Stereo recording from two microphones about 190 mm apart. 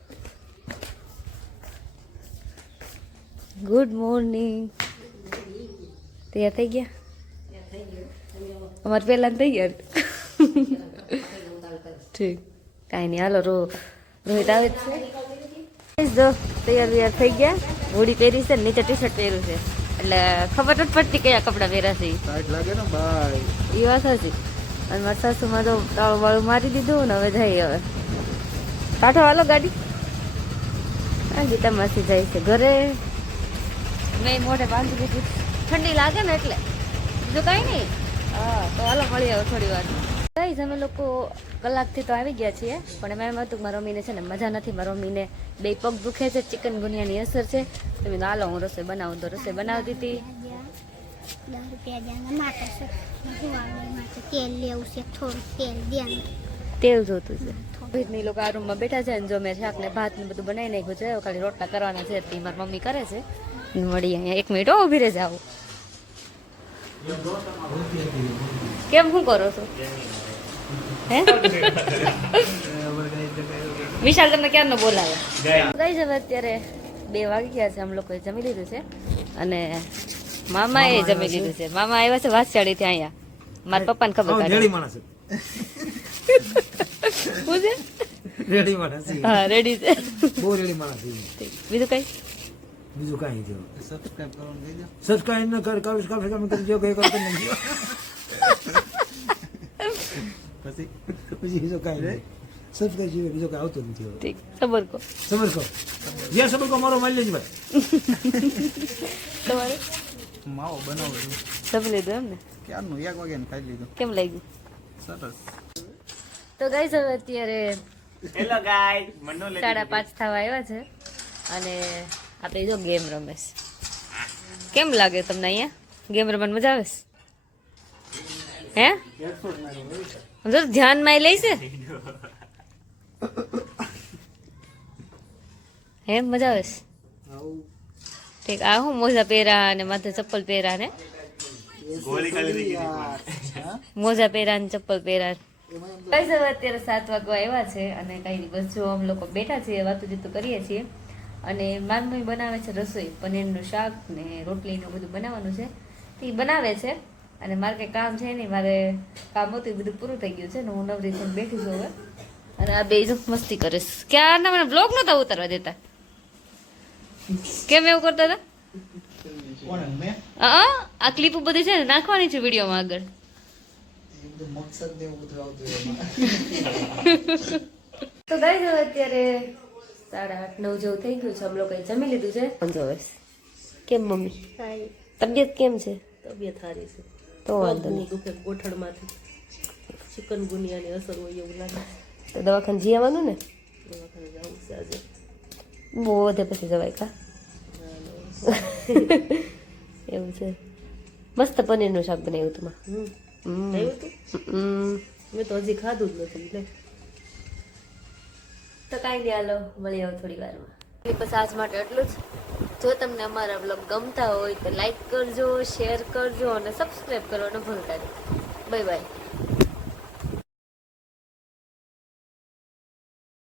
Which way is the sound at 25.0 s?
10° left (ahead or behind).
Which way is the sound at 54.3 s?
5° right (ahead or behind).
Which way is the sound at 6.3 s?
Centre (ahead or behind).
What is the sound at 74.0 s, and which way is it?
A woman's voice, 5° right (ahead or behind).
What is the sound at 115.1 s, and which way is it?
Speech, 10° right (ahead or behind).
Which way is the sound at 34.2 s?
5° left (ahead or behind).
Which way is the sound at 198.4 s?
5° left (ahead or behind).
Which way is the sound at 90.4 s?
20° left (ahead or behind).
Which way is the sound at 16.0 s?
15° left (ahead or behind).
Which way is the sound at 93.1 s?
10° left (ahead or behind).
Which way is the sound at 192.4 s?
10° left (ahead or behind).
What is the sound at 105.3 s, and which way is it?
A man's voice, 20° left (ahead or behind).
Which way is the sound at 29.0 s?
15° left (ahead or behind).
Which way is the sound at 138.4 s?
5° left (ahead or behind).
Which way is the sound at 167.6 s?
Centre (ahead or behind).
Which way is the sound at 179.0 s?
5° left (ahead or behind).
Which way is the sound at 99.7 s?
Centre (ahead or behind).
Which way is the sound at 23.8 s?
20° left (ahead or behind).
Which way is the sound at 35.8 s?
5° left (ahead or behind).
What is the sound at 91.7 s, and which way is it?
Speech, 5° left (ahead or behind).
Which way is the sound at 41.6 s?
Centre (ahead or behind).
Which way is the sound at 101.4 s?
15° left (ahead or behind).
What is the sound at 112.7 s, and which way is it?
Speech, 10° right (ahead or behind).